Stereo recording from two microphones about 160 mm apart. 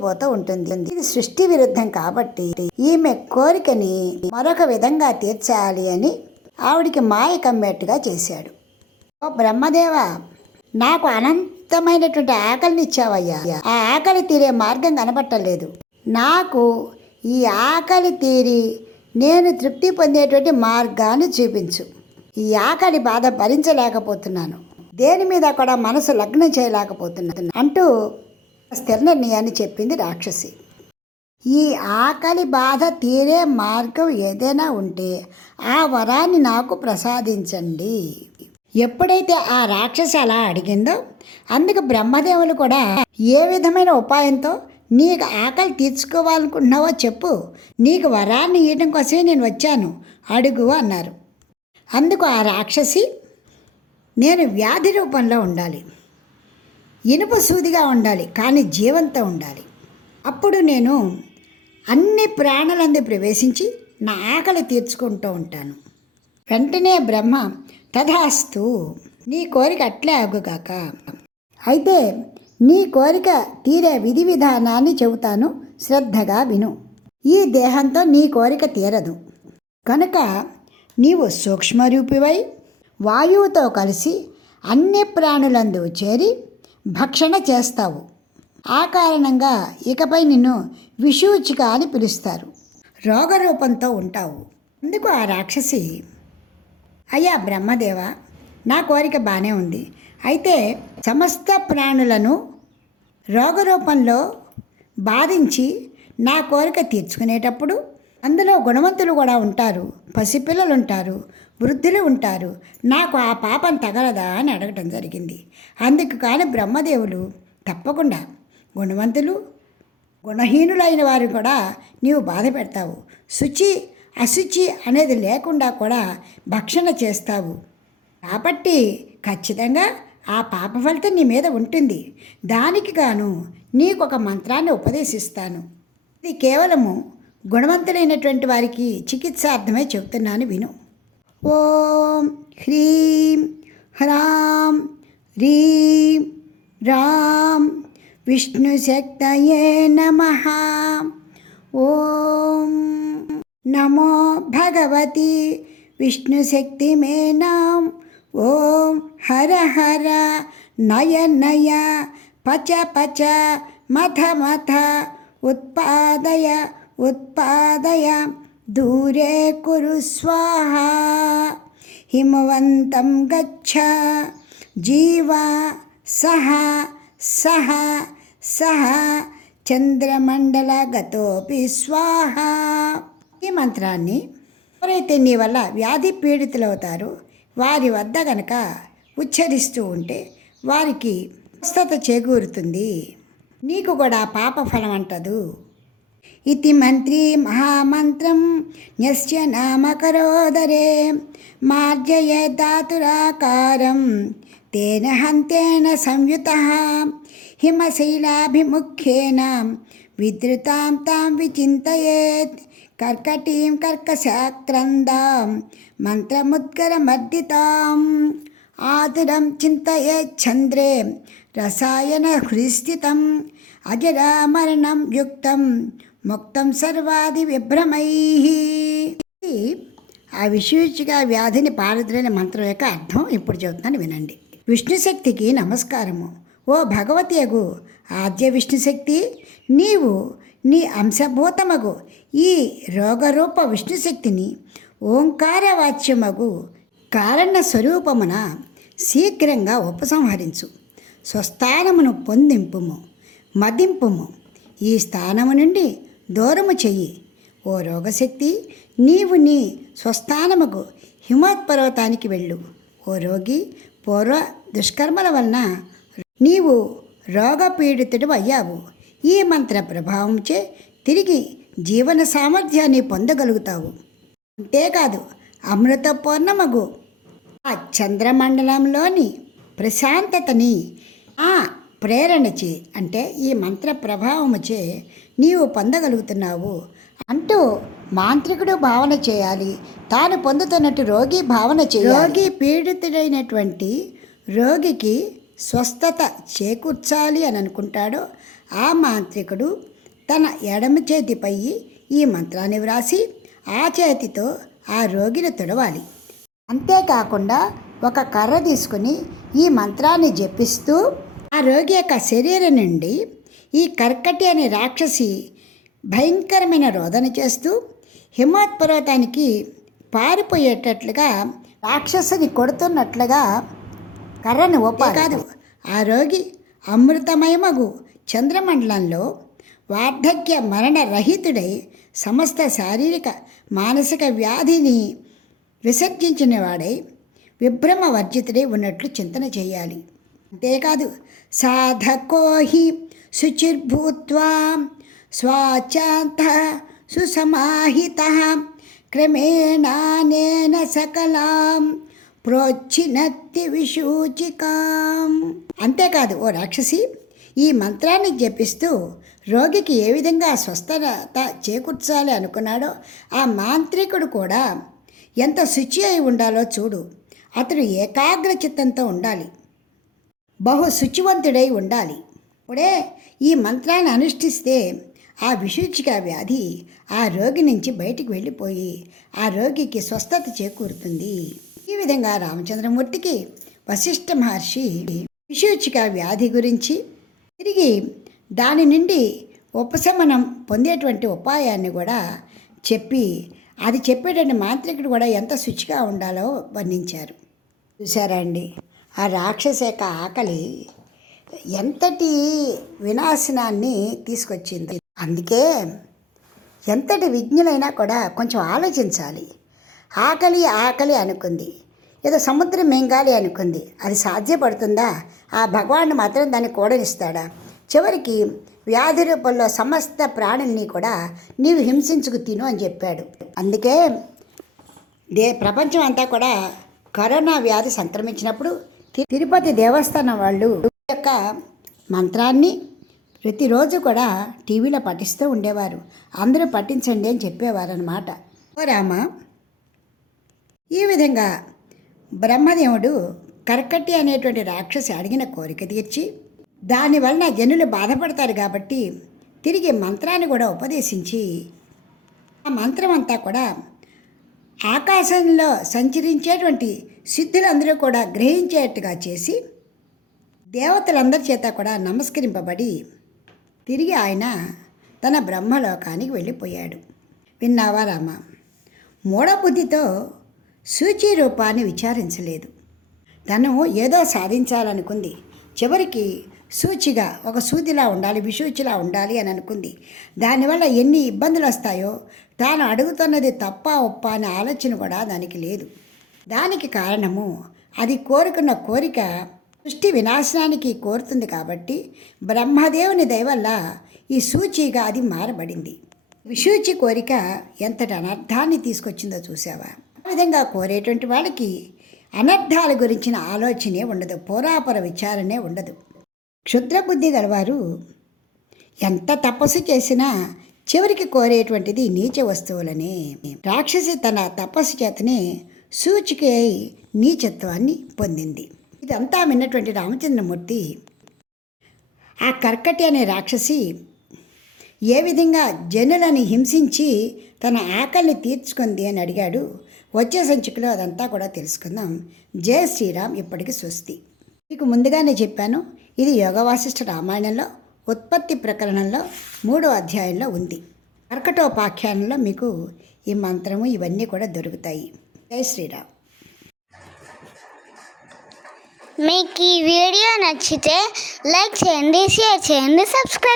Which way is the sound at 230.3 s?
60° left (ahead or behind).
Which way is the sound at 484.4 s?
45° left (ahead or behind).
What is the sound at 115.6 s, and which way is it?
A woman's voice, 40° left (ahead or behind).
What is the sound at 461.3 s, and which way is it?
A woman's voice, 50° left (ahead or behind).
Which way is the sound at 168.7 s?
45° left (ahead or behind).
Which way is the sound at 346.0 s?
55° left (ahead or behind).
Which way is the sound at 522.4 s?
45° left (ahead or behind).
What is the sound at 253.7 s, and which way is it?
A woman's voice, 50° left (ahead or behind).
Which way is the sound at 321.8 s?
25° left (ahead or behind).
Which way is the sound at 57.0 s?
45° left (ahead or behind).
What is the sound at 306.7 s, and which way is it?
A woman's voice, 25° left (ahead or behind).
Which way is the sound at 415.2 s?
25° left (ahead or behind).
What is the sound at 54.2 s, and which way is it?
A woman's voice, 55° left (ahead or behind).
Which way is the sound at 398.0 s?
30° left (ahead or behind).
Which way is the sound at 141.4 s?
45° left (ahead or behind).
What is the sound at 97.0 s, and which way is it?
A woman's voice, 45° left (ahead or behind).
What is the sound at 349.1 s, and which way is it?
A woman's voice, 55° left (ahead or behind).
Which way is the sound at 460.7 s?
50° left (ahead or behind).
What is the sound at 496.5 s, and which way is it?
Speech, 55° left (ahead or behind).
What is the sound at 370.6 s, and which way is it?
A woman's voice, 45° left (ahead or behind).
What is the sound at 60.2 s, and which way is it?
A woman's voice, 55° left (ahead or behind).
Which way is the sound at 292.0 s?
45° left (ahead or behind).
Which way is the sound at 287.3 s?
20° left (ahead or behind).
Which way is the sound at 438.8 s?
60° left (ahead or behind).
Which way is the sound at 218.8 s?
50° left (ahead or behind).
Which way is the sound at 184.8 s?
40° left (ahead or behind).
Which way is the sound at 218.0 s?
30° left (ahead or behind).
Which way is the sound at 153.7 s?
50° left (ahead or behind).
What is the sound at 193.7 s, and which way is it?
A woman's voice, 40° left (ahead or behind).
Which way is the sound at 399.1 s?
20° left (ahead or behind).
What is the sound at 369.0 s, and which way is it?
A woman's voice, 50° left (ahead or behind).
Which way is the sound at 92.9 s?
65° left (ahead or behind).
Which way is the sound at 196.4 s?
55° left (ahead or behind).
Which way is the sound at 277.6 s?
50° left (ahead or behind).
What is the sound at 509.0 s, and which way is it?
A woman's voice, 45° left (ahead or behind).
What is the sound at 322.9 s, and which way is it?
A child's voice, 25° left (ahead or behind).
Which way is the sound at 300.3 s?
50° left (ahead or behind).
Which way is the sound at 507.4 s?
40° left (ahead or behind).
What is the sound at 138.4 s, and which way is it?
A woman's voice, 40° left (ahead or behind).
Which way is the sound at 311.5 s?
55° left (ahead or behind).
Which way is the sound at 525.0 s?
45° left (ahead or behind).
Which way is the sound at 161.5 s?
50° left (ahead or behind).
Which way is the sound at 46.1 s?
25° left (ahead or behind).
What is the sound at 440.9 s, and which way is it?
A woman's voice, 60° left (ahead or behind).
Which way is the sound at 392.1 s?
45° left (ahead or behind).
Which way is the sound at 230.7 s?
60° left (ahead or behind).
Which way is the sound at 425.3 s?
55° left (ahead or behind).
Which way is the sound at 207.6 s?
55° left (ahead or behind).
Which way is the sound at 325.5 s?
55° left (ahead or behind).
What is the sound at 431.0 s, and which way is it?
A woman's voice, 30° left (ahead or behind).